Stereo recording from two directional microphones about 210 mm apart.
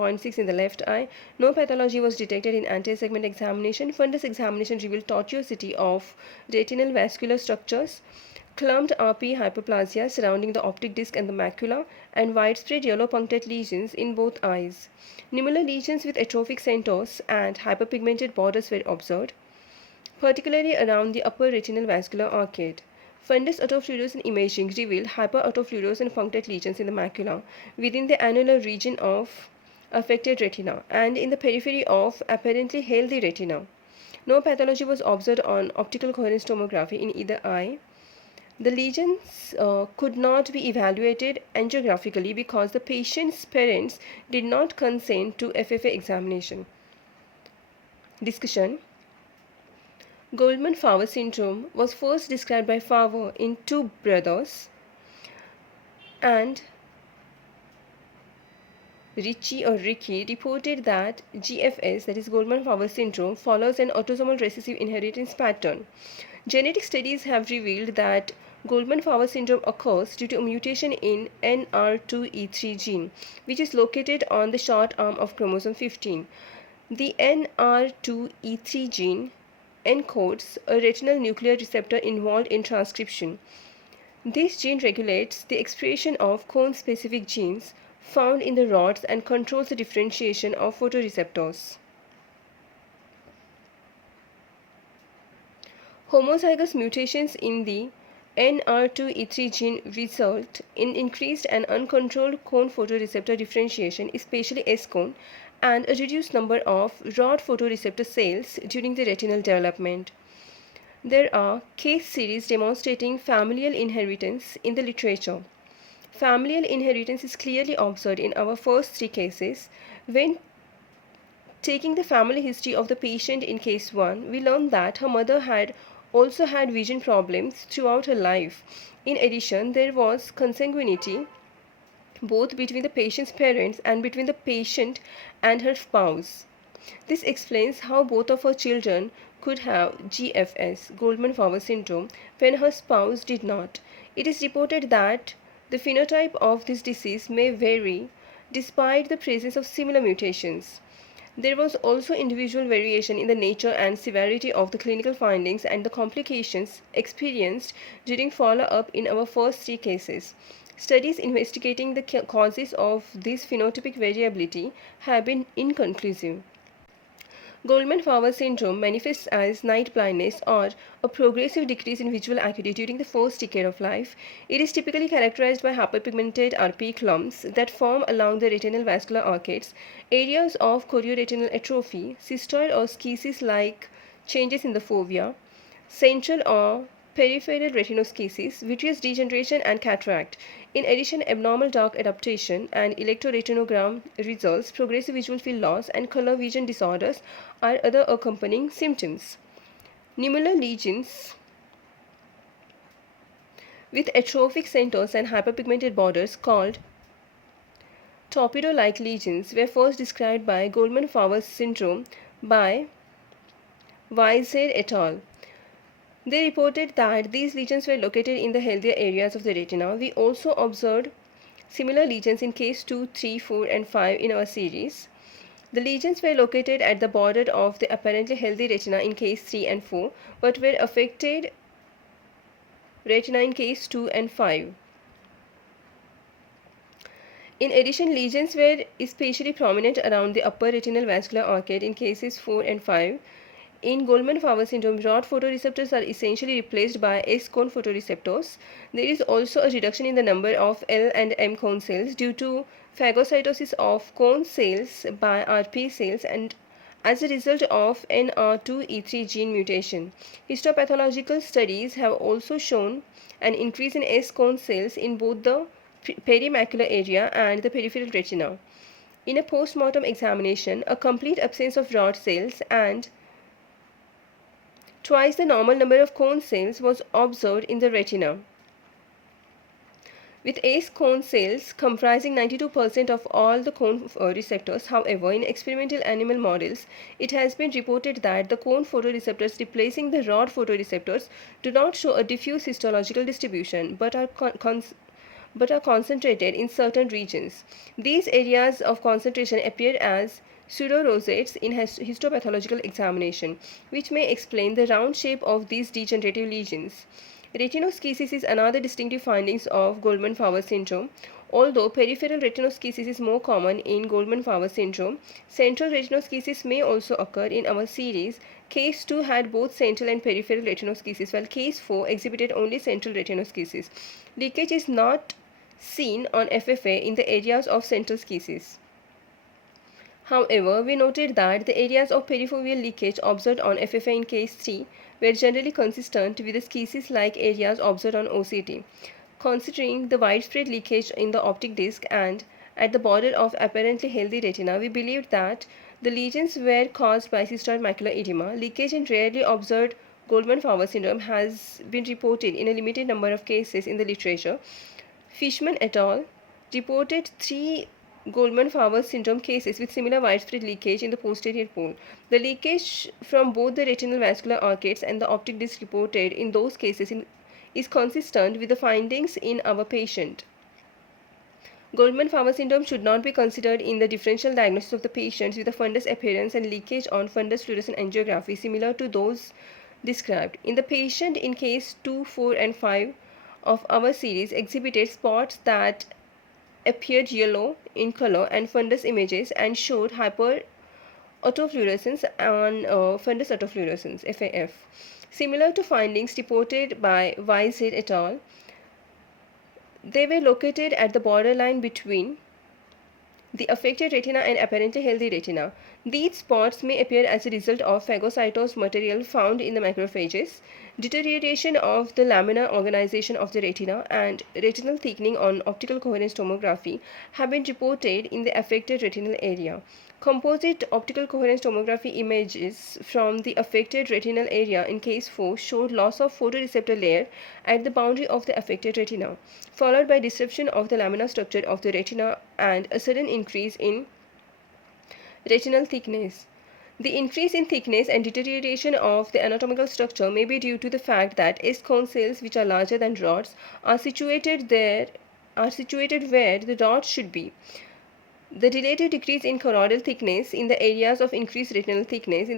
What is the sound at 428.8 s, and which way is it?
A woman's voice, 50° left (ahead or behind).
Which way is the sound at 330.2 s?
50° left (ahead or behind).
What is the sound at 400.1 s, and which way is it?
Speech, 50° left (ahead or behind).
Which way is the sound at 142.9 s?
50° left (ahead or behind).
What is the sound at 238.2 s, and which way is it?
Speech, 50° left (ahead or behind).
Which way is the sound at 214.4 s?
50° left (ahead or behind).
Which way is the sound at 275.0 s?
50° left (ahead or behind).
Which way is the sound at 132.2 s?
50° left (ahead or behind).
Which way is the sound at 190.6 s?
50° left (ahead or behind).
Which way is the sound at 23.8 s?
50° left (ahead or behind).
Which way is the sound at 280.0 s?
50° left (ahead or behind).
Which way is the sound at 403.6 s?
50° left (ahead or behind).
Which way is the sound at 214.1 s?
50° left (ahead or behind).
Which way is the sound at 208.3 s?
45° left (ahead or behind).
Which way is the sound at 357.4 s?
50° left (ahead or behind).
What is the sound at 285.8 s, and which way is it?
Speech, 50° left (ahead or behind).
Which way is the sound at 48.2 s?
50° left (ahead or behind).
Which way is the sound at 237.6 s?
50° left (ahead or behind).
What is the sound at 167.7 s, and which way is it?
Speech, 50° left (ahead or behind).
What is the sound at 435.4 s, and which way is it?
A woman's voice, 50° left (ahead or behind).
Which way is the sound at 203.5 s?
50° left (ahead or behind).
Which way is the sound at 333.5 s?
50° left (ahead or behind).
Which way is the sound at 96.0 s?
50° left (ahead or behind).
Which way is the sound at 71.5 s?
50° left (ahead or behind).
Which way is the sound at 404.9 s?
50° left (ahead or behind).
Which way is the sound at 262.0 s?
50° left (ahead or behind).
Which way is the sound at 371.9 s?
50° left (ahead or behind).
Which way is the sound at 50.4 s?
50° left (ahead or behind).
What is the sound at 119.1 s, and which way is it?
Speech, 50° left (ahead or behind).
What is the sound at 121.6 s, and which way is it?
Speech, 50° left (ahead or behind).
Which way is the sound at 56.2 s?
50° left (ahead or behind).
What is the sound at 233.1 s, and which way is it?
Speech, 50° left (ahead or behind).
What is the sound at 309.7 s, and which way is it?
Speech, 50° left (ahead or behind).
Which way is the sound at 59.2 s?
50° left (ahead or behind).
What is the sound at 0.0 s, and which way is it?
Speech, 50° left (ahead or behind).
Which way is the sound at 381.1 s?
50° left (ahead or behind).